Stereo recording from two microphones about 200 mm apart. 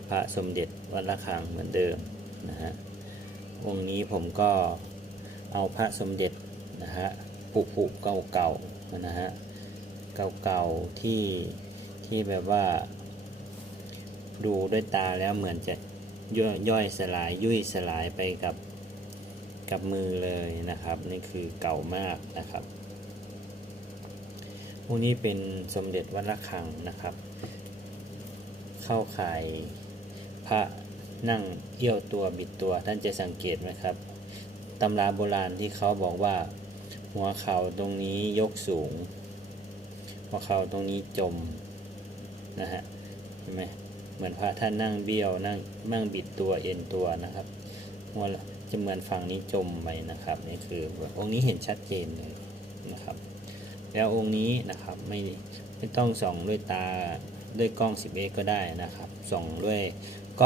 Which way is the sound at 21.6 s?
20° right (ahead or behind).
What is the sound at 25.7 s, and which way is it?
Speech, 15° right (ahead or behind).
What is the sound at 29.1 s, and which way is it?
Speech, 20° right (ahead or behind).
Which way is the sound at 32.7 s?
20° right (ahead or behind).